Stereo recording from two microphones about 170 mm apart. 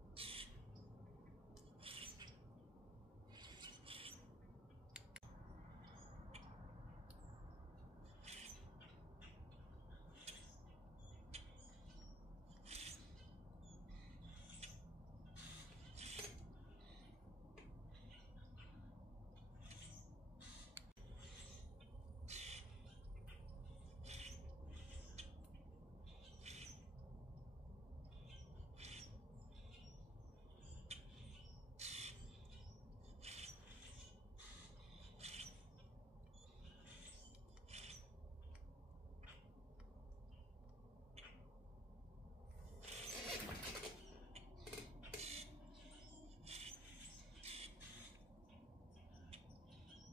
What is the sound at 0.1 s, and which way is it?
Bird, 35° right (ahead or behind).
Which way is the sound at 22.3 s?
40° right (ahead or behind).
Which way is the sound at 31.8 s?
40° right (ahead or behind).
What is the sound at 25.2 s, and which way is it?
Rodents, 40° right (ahead or behind).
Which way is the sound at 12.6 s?
40° right (ahead or behind).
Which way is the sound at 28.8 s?
40° right (ahead or behind).